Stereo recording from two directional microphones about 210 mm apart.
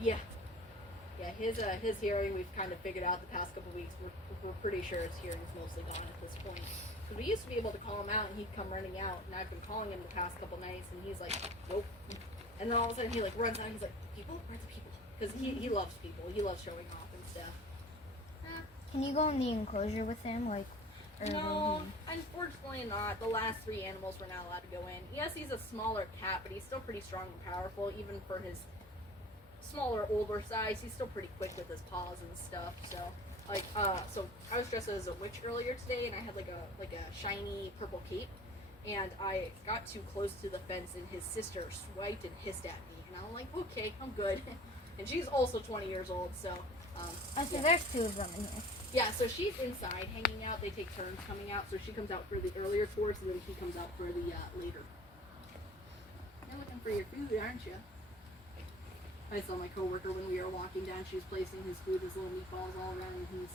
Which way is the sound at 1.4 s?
35° left (ahead or behind).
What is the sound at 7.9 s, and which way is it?
Speech, 30° left (ahead or behind).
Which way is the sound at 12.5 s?
30° left (ahead or behind).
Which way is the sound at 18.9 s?
30° left (ahead or behind).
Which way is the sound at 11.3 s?
30° right (ahead or behind).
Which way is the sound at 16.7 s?
30° left (ahead or behind).